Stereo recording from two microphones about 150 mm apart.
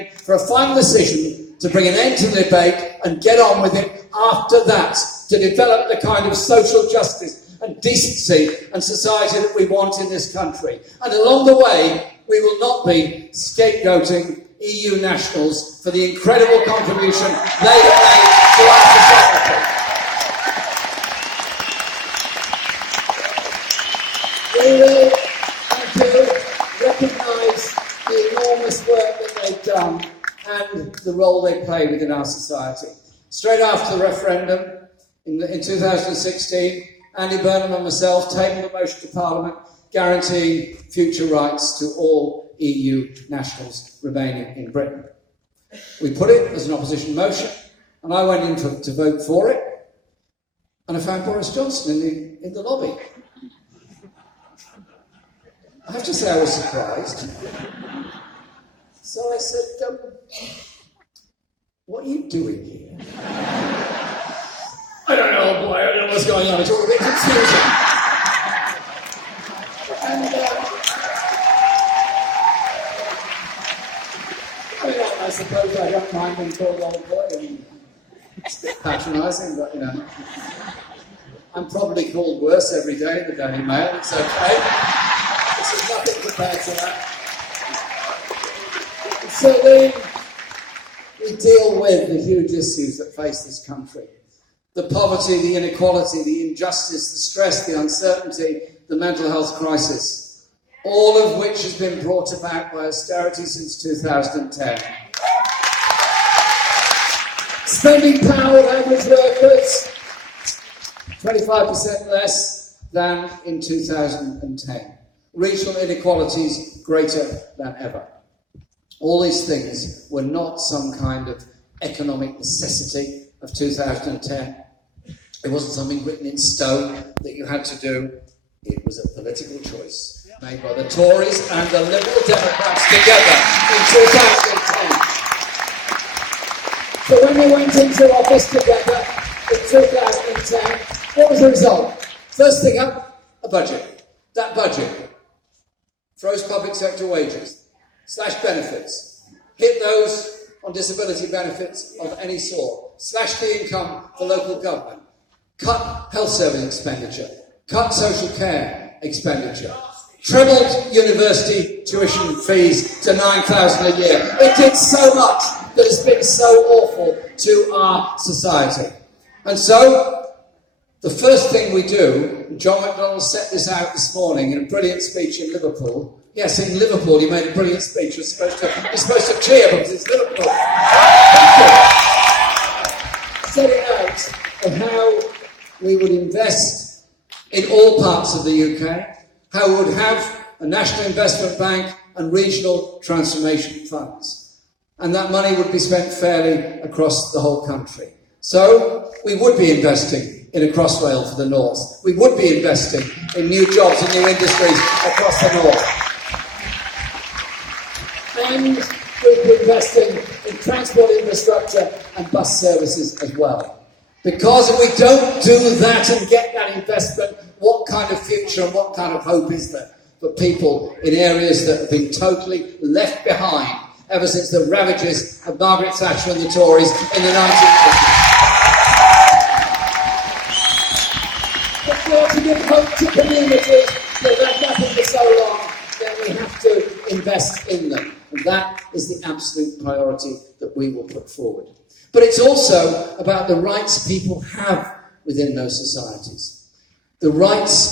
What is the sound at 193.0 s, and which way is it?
A man's voice, 25° left (ahead or behind).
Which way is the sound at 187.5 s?
30° left (ahead or behind).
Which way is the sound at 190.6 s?
30° left (ahead or behind).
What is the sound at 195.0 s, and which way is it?
A man's voice, 30° left (ahead or behind).